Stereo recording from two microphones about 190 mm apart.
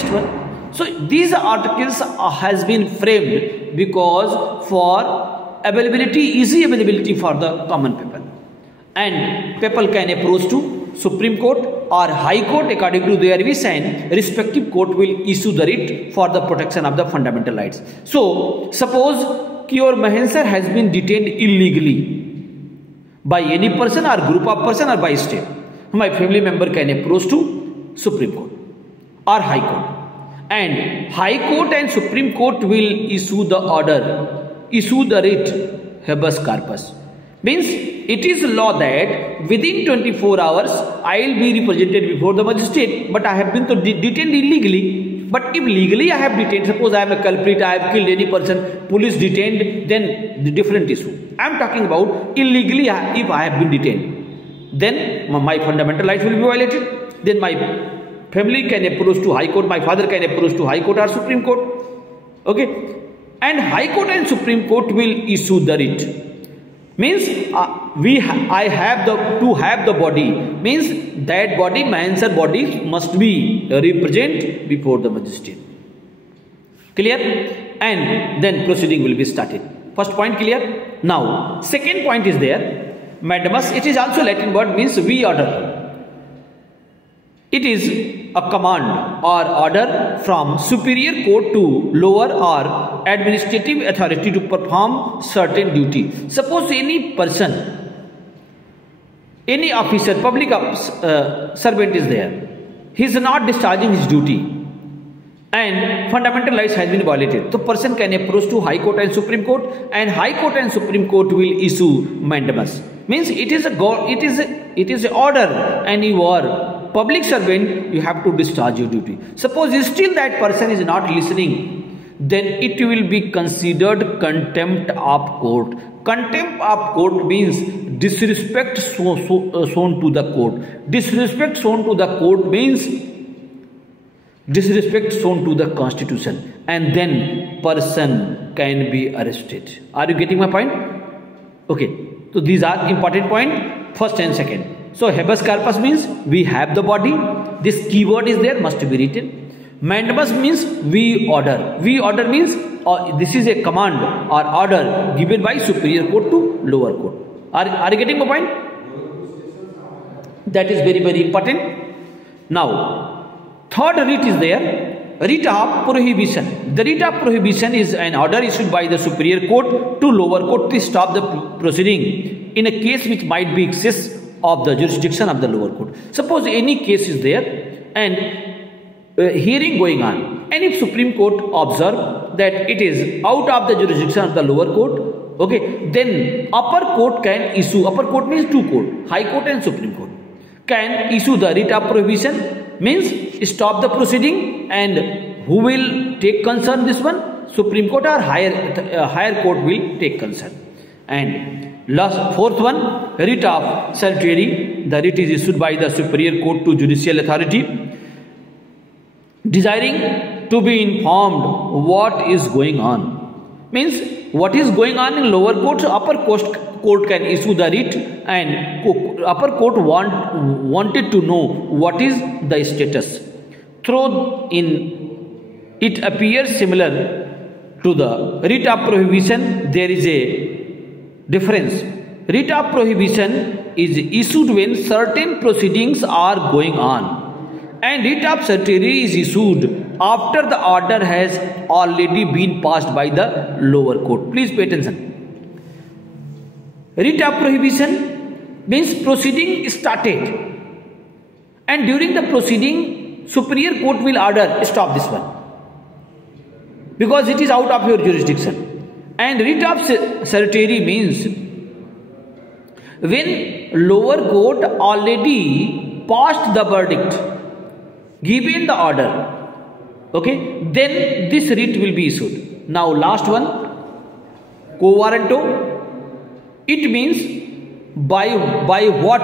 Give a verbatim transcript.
So these articles has been framed because for availability, easy availability for the common people, and people can approach to Supreme Court or High Court according to their wish, and respective court will issue the writ for the protection of the fundamental rights. So suppose your Mahen sir has been detained illegally by any person or group of person or by state. My family member can approach to Supreme Court or High Court, and High Court and Supreme Court will issue the order, issue the writ habeas corpus. Means it is law that within twenty-four hours I will be represented before the magistrate, but I have been to de detained illegally. But if legally I have detained, suppose I am a culprit, I have killed any person, police detained, then the different issue. I am talking about illegally if I have been detained, then my fundamental rights will be violated. Then my family can approach to High Court, my father can approach to High Court or Supreme Court. Okay, and High Court and Supreme Court will issue the writ. Means uh, we ha I have the to have the body, means that body, my answer body must be represent before the magistrate. Clear? And then proceeding will be started. First point clear. Now second point is there. Mandamus, it is also Latin word, means we order. It is a command or order from superior court to lower or administrative authority to perform certain duty. Suppose any person, any officer, public uh, servant is there, he is not discharging his duty and fundamental rights has been violated. The person can approach to High Court and Supreme Court, and High Court and Supreme Court will issue mandamus. Means it is a go it is a, it is an order, and you are public servant, you have to discharge your duty. Suppose still that person is not listening, then it will be considered contempt of court. Contempt of court means disrespect so, so, uh, shown to the court. Disrespect shown to the court means disrespect shown to the constitution, and then person can be arrested. Are you getting my point? Okay, so these are important point, first and second. So habeas corpus means we have the body. This keyword is there, must be written. Mandamus means we order. We order means uh, this is a command or order given by superior court to lower court. Are, are you getting my point? That is very very important. Now third writ is there. Writ of prohibition. The writ of prohibition is an order issued by the superior court to lower court to stop the proceeding in a case which might be excess of the jurisdiction of the lower court. Suppose any case is there and uh, hearing going on, and if Supreme Court observe that it is out of the jurisdiction of the lower court, okay, then upper court can issue, upper court means two court, High Court and Supreme Court, can issue the writ of prohibition, means stop the proceeding, and who will take concern this one? Supreme Court or higher, uh, higher court will take concern. And last fourth one, writ of certiorari. The writ is issued by the superior court to judicial authority, desiring to be informed what is going on. Means what is going on in lower court, upper court can issue the writ, and upper court want wanted to know what is the status. Though in it appears similar to the writ of prohibition, there is a difference. Writ of prohibition is issued when certain proceedings are going on, and writ of certiorari is issued after the order has already been passed by the lower court. Please pay attention. Writ of prohibition means proceeding started, and during the proceeding superior court will order stop this one because it is out of your jurisdiction. And writ of certiorari means when lower court already passed the verdict, given the order, okay, then this writ will be issued. Now last one, quo warranto. It means by by what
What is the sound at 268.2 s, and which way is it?
A man's voice, 10° left (ahead or behind).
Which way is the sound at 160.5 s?
Centre (ahead or behind).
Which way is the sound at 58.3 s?
5° left (ahead or behind).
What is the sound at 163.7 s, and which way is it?
A man's voice, 10° left (ahead or behind).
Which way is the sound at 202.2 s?
5° left (ahead or behind).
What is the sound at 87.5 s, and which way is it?
A man's voice, 5° left (ahead or behind).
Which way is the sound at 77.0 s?
5° left (ahead or behind).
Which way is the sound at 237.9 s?
10° right (ahead or behind).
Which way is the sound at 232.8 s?
5° right (ahead or behind).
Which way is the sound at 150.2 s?
5° right (ahead or behind).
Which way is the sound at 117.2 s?
5° left (ahead or behind).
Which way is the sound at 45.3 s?
10° left (ahead or behind).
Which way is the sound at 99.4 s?
5° left (ahead or behind).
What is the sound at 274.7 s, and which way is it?
A man's voice, 5° left (ahead or behind).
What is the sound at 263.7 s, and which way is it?
A man's voice, 5° left (ahead or behind).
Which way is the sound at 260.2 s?
5° left (ahead or behind).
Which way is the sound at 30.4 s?
5° left (ahead or behind).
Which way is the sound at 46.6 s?
10° left (ahead or behind).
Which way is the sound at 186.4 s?
10° left (ahead or behind).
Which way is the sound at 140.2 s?
10° left (ahead or behind).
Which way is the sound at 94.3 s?
5° left (ahead or behind).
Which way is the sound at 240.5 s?
10° left (ahead or behind).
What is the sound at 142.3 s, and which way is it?
A man's voice, 10° left (ahead or behind).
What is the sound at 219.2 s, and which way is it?
A man's voice, 5° right (ahead or behind).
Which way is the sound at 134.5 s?
5° left (ahead or behind).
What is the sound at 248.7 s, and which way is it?
A man's voice, 10° left (ahead or behind).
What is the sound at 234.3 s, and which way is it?
A man's voice, 5° left (ahead or behind).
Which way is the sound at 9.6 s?
Centre (ahead or behind).